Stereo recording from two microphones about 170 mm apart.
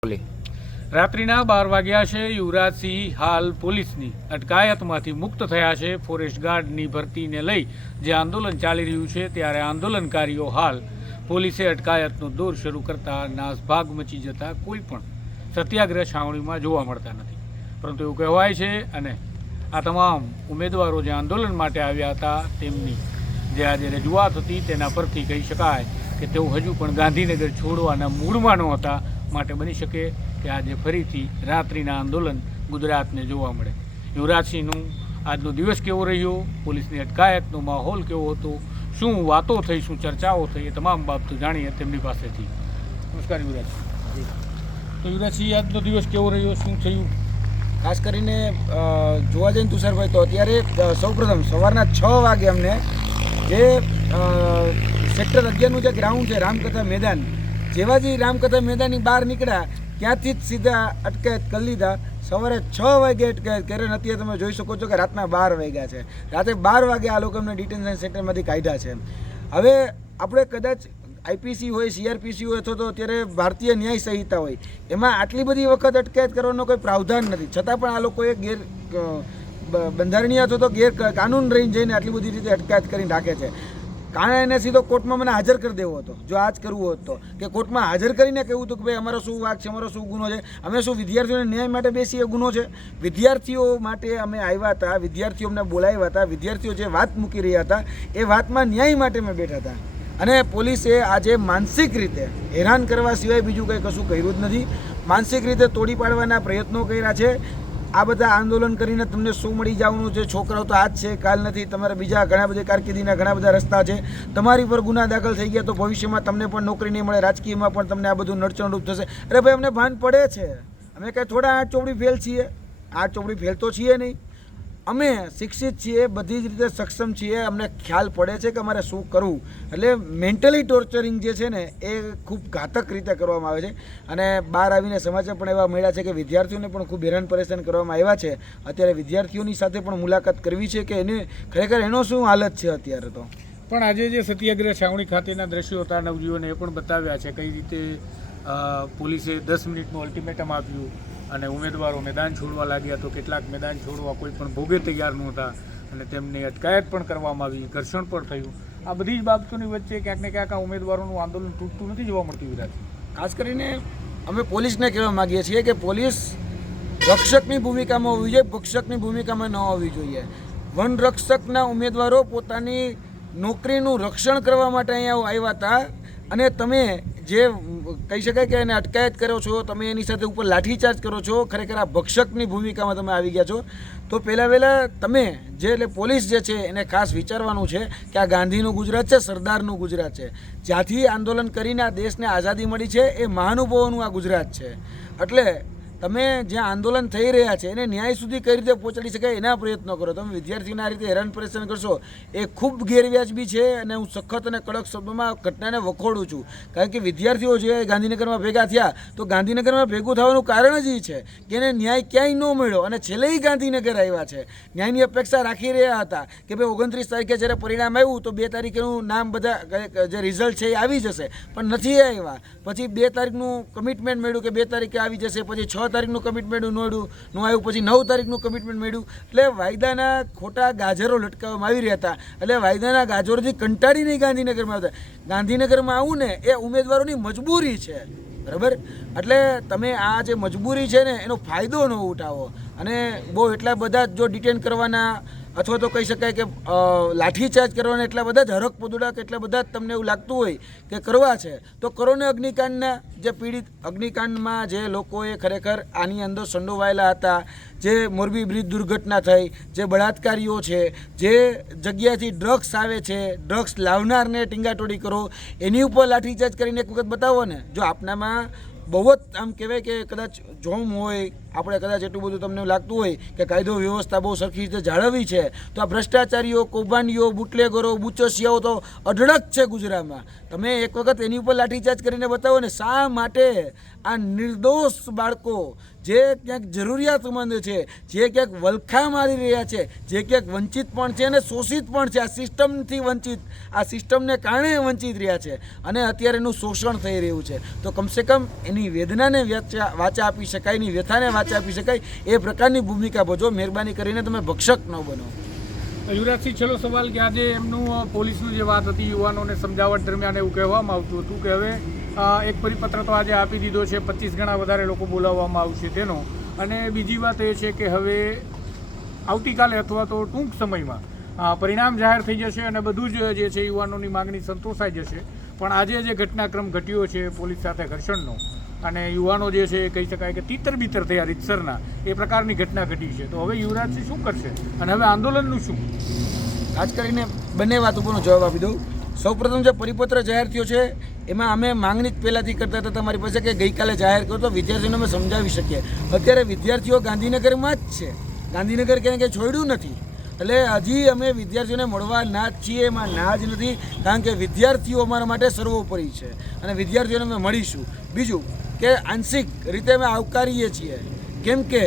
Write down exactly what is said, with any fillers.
રાત્રિના બાર વાગ્યા છે. યુવરાજસિંહ હાલ પોલીસની અટકાયતમાંથી મુક્ત થયા છે. ફોરેસ્ટ ગાર્ડની ભરતીને લઈ જે આંદોલન ચાલી રહ્યું છે ત્યારે આંદોલનકારીઓ હાલ પોલીસે અટકાયતનો દોર શરૂ કરતા નાસભાગ મચી જતા કોઈ પણ સત્યાગ્રહ છાવણીમાં જોવા મળતા નથી. પરંતુ એવું કહેવાય છે અને આ તમામ ઉમેદવારો જે આંદોલન માટે આવ્યા હતા તેમની જે આજે રજૂઆત હતી તેના પરથી કહી શકાય કે તેઓ હજુ પણ ગાંધીનગર છોડવાના મૂડમાં ન હતા. માટે બની શકે કે આજે ફરીથી રાત્રિના આંદોલન ગુજરાતને જોવા મળે. યુવરાજસિંહનું આજનો દિવસ કેવો રહ્યો, પોલીસની અટકાયતનો માહોલ કેવો હતો, શું વાતો થઈ, શું ચર્ચાઓ થઈ, એ તમામ બાબતો જાણીએ તેમની પાસેથી. નમસ્કાર યુવરાજસિંહ. તો યુવરાજસિંહ, આજનો દિવસ કેવો રહ્યો, શું થયું? ખાસ કરીને જોવા જઈને તુષારભાઈ તો અત્યારે સૌપ્રથમ સવારના છ વાગે અમને જે સેક્ટર અગિયારનું જે ગ્રાઉન્ડ છે રામકથા મેદાન, જેવા જ રામકથા મેદાનની બહાર નીકળ્યા ત્યાંથી જ સીધા અટકાયત કરી લીધા. સવારે છ વાગે અટકાયત કરે ને અત્યારે તમે જોઈ શકો છો કે રાતના બાર વાગ્યા છે. રાતે બાર વાગે આ લોકો અમને ડિટેન્શન સેન્ટરમાંથી કાઢ્યા છે. હવે આપણે કદાચ આઈપીસી હોય, સીઆરપીસી હોય અથવા તો અત્યારે ભારતીય ન્યાય સંહિતા હોય, એમાં આટલી બધી વખત અટકાયત કરવાનો કોઈ પ્રાવધાન નથી. છતાં પણ આ લોકોએ ગેર બંધારણીય અથવા તો ગેર કાનૂન રહીને જઈને આટલી બધી રીતે અટકાયત કરીને રાખે છે. કારણ એને સીધો કોર્ટમાં મને હાજર કરી દેવો હતો. જો આ જ કરવું હોત તો કે કોર્ટમાં હાજર કરીને કહેવું હતું કે ભાઈ અમારો શું વાક છે, અમારો શું ગુનો છે, અમે શું વિદ્યાર્થીઓને ન્યાય માટે બેસીએ ગુનો છે? વિદ્યાર્થીઓ માટે અમે આવ્યા હતા, વિદ્યાર્થીઓ અમને બોલાવ્યા હતા, વિદ્યાર્થીઓ જે વાત મૂકી રહ્યા હતા એ વાતમાં ન્યાય માટે અમે બેઠા હતા. અને પોલીસે આજે માનસિક રીતે હેરાન કરવા સિવાય બીજું કંઈ કશું કર્યું જ નથી. માનસિક રીતે તોડી પાડવાના પ્રયત્નો કર્યા છે. આ બધા આંદોલન કરીને તમને શું મળી જવાનું છે? છોકરાઓ તો આજ છે, કાલ નથી. તમારા બીજા ઘણા બધા કારકિર્દીના ઘણા બધા રસ્તા છે. તમારી પર ગુના દાખલ થઈ ગયા તો ભવિષ્યમાં તમને પણ નોકરી નહીં મળે, રાજકીયમાં પણ તમને આ બધું નડચણરૂપ થશે. અરે ભાઈ, અમને ભાન પડે છે. અમે કાંઈ થોડા આઠ ચોપડી ફેલ છીએ? આઠ ચોપડી ફેલ તો છીએ નહીં. અમે શિક્ષિત છીએ, બધી જ રીતે સક્ષમ છીએ. અમને ખ્યાલ પડે છે કે અમારે શું કરવું. એટલે મેન્ટલી ટોર્ચરિંગ જે છે ને એ ખૂબ ઘાતક રીતે કરવામાં આવે છે. અને બહાર આવીને સમાચાર પણ એવા મળ્યા છે કે વિદ્યાર્થીઓને પણ ખૂબ હેરાન પરેશાન કરવામાં આવ્યા છે. અત્યારે વિદ્યાર્થીઓની સાથે પણ મુલાકાત કરવી છે કે એને ખરેખર એનો શું હાલત છે અત્યારે. તો પણ આજે જે સત્યાગ્રહ છાવણી ખાતેના દ્રશ્યો હતા નવજીવને એ પણ બતાવ્યા છે કઈ રીતે પોલીસે દસ મિનિટનું અલ્ટિમેટમ આપ્યું અને ઉમેદવારો મેદાન છોડવા લાગ્યા. તો કેટલાક મેદાન છોડવા કોઈ પણ ભોગે તૈયાર નહોતા અને તેમની અટકાયત પણ કરવામાં આવી, ઘર્ષણ પણ થયું. આ બધી જ બાબતોની વચ્ચે ક્યાંક ને ક્યાંક આ ઉમેદવારોનું આંદોલન તૂટતું નથી જોવા મળતું. વિરાજ, ખાસ કરીને અમે પોલીસને કહેવા માગીએ છીએ કે પોલીસ રક્ષકની ભૂમિકામાં હોવી જોઈએ, ભક્ષકની ભૂમિકામાં ન હોવી જોઈએ. વન રક્ષકના ઉમેદવારો પોતાની નોકરીનું રક્ષણ કરવા માટે અહીંયા આવ્યા હતા અને તમે જે કહી શકાય કે એને અટકાયત કરો છો, તમે એની સાથે ઉપર લાઠીચાર્જ કરો છો. ખરેખર આ ભક્ષકની ભૂમિકામાં તમે આવી ગયા છો. તો પહેલાં વહેલાં તમે જે એટલે પોલીસ જે છે એને ખાસ વિચારવાનું છે કે આ ગાંધીનું ગુજરાત છે, સરદારનું ગુજરાત છે. જ્યાંથી આંદોલન કરીને આ દેશને આઝાદી મળી છે એ મહાનુભાવોનું આ ગુજરાત છે. એટલે તમે જે આંદોલન થઈ રહ્યા છે એને ન્યાય સુધી કઈ રીતે પહોંચાડી શકાય એના પ્રયત્નો કરો. તમે વિદ્યાર્થીઓને આ રીતે હેરાન પરેશાન કરશો એ ખૂબ ગેરવ્યાજબી છે અને હું સખત અને કડક શબ્દોમાં ઘટનાને વખોડું છું. કારણ કે વિદ્યાર્થીઓ જે ગાંધીનગરમાં ભેગા થયા તો ગાંધીનગરમાં ભેગું થવાનું કારણ જ એ છે કે એને ન્યાય ક્યાંય ન મળ્યો અને છેલ્લે ગાંધીનગર આવ્યા છે. ન્યાયની અપેક્ષા રાખી રહ્યા હતા કે ભાઈ ઓગણત્રીસ તારીખે જ્યારે પરિણામ આવ્યું તો બે તારીખેનું નામ બધા જે રિઝલ્ટ છે એ આવી જશે, પણ નથી આવ્યા. પછી બે તારીખનું કમિટમેન્ટ મળ્યું કે બે તારીખે આવી જશે, પછી છ તારીખનું કમિટમેન્ટ ન મળ્યું ન આવ્યું, પછી નવ તારીખનું કમિટમેન્ટ મળ્યું. એટલે વાયદાના ખોટા ગાજરો લટકાવવામાં આવી રહ્યા હતા. એટલે વાયદાના ગાજરોથી કંટાળીને ગાંધીનગરમાં આવતા. ગાંધીનગરમાં આવું ને એ ઉમેદવારોની મજબૂરી છે, બરાબર. એટલે તમે આ જે મજબૂરી છે ને એનો ફાયદો ન ઉઠાવો અને બહુ એટલા બધા જો ડિટેન કરવાના અથવા તો કહી શકાય કે લાઠીચાર્જ કરવાના એટલા બધા જ હરક પદુડા કે એટલા બધા જ તમને એવું લાગતું હોય કે કરવા છે તો કરો ને. અગ્નિકાંડના જે પીડિત અગ્નિકાંડમાં જે લોકોએ ખરેખર આની અંદર સંડોવાયેલા હતા, જે મોરબી બ્રિજ દુર્ઘટના થઈ, જે બળાત્કારીઓ છે, જે જગ્યાથી ડ્રગ્સ આવે છે, ડ્રગ્સ લાવનારને ટીંગાટોડી કરો, એની ઉપર લાઠીચાર્જ કરીને એક વખત બતાવો ને. જો આપનામાં બહુ જ આમ કહેવાય કે કદાચ જોમ હોય, આપણે કદાચ એટલું બધું તમને લાગતું હોય કે કાયદો વ્યવસ્થા બહુ સરખી રીતે જાળવી છે, તો આ ભ્રષ્ટાચારીઓ, કૌભાંડીઓ, બુટલેગરો, બુચોસિયાઓ તો અઢળક છે ગુજરાતમાં. તમે એક વખત એની ઉપર લાઠીચાર્જ કરીને બતાવો ને. શા માટે આ નિર્દોષ બાળકો જે ક્યાંક જરૂરિયાતમંદ છે, જે ક્યાંક વલખા મારી રહ્યા છે, જે ક્યાંક વંચિત પણ છે અને શોષિત પણ છે, આ સિસ્ટમથી વંચિત, આ સિસ્ટમને કારણે વંચિત રહ્યા છે અને અત્યારે એનું શોષણ થઈ રહ્યું છે, તો કમસે કમ એની વેદનાને વાચા આપી શકાય, એની વ્યથાને વાચા આપી શકાય એ પ્રકારની ભૂમિકા ભજવો. મહેરબાની કરીને તમે ભક્ષક ન બનો. યુવરાજસિંહ, છેલ્લો સવાલ કે આજે એમનું પોલીસનું જે વાત હતી યુવાનોને સમજાવટ દરમિયાન એવું કહેવામાં આવતું હતું કે હવે એક પરિપત્ર તો આજે આપી દીધો છે, પચીસ ગણા વધારે લોકો બોલાવવામાં આવશે તેનો, અને બીજી વાત એ છે કે હવે આવતીકાલે અથવા તો ટૂંક સમયમાં પરિણામ જાહેર થઈ જશે અને બધું જ જે છે યુવાનોની માગણી સંતોષાઈ જશે. પણ આજે જે ઘટનાક્રમ ઘટ્યો છે પોલીસ સાથે ઘર્ષણનો અને યુવાનો જે છે એ કહી શકાય કે તીતર બીતર થયા રીતસરના, એ પ્રકારની ઘટના ઘટી છે, તો હવે યુવરાજસિંહ શું કરશે અને હવે આંદોલનનું શું? ખાસ કરીને બંને વાત ઉપરનો જવાબ આપી દઉં. સૌપ્રથમ જે પરિપત્ર જાહેર થયો છે એમાં અમે માંગણી જ પહેલાંથી કરતા હતા તમારી પાસે કે ગઈકાલે જાહેર કરો તો વિદ્યાર્થીઓને અમે સમજાવી શકીએ. અત્યારે વિદ્યાર્થીઓ ગાંધીનગરમાં જ છે, ગાંધીનગર ક્યાંય કંઈ છોડ્યું નથી. એટલે હજી અમે વિદ્યાર્થીઓને મળવા ના જ છીએ, એમાં ના જ નથી, કારણ કે વિદ્યાર્થીઓ અમારા માટે સર્વોપરી છે અને વિદ્યાર્થીઓને અમે મળીશું. બીજું કે આંશિક રીતે અમે આવકારીએ છીએ, કેમ કે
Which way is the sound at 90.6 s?
5° left (ahead or behind).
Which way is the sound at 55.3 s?
5° left (ahead or behind).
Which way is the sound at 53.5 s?
10° left (ahead or behind).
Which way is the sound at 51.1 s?
10° left (ahead or behind).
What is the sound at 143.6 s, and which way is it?
A man's voice, 45° left (ahead or behind).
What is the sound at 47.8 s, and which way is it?
Speech, 5° left (ahead or behind).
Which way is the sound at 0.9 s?
5° left (ahead or behind).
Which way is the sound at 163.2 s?
10° right (ahead or behind).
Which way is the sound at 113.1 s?
5° left (ahead or behind).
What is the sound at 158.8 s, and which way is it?
A man's voice, 15° left (ahead or behind).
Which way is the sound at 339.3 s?
5° left (ahead or behind).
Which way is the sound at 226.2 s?
5° left (ahead or behind).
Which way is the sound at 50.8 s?
15° right (ahead or behind).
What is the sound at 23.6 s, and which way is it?
Speech, 5° left (ahead or behind).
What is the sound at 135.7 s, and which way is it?
A man's voice, 5° left (ahead or behind).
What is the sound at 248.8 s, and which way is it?
A man's voice, 5° left (ahead or behind).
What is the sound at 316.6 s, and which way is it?
Speech, 15° left (ahead or behind).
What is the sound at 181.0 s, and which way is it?
A man's voice, 5° left (ahead or behind).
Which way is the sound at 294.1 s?
5° left (ahead or behind).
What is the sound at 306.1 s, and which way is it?
Speech, 40° left (ahead or behind).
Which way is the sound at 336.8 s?
5° right (ahead or behind).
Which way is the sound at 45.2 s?
40° left (ahead or behind).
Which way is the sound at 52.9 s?
25° right (ahead or behind).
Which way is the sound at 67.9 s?
5° left (ahead or behind).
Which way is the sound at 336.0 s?
25° right (ahead or behind).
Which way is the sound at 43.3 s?
5° left (ahead or behind).